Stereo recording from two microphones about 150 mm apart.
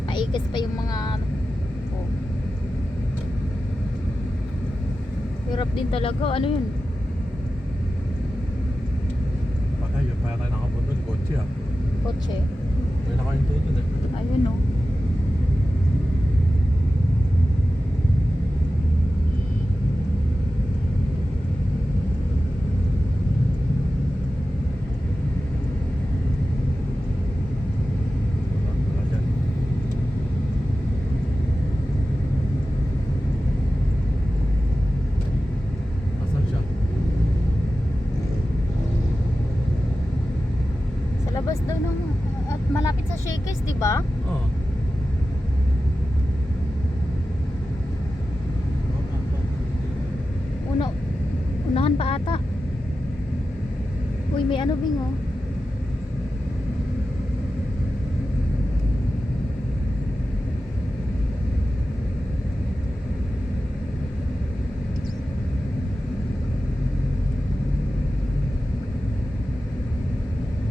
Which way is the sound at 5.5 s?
35° left (ahead or behind).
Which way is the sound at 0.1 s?
30° left (ahead or behind).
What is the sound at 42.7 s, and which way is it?
Vehicle, 20° left (ahead or behind).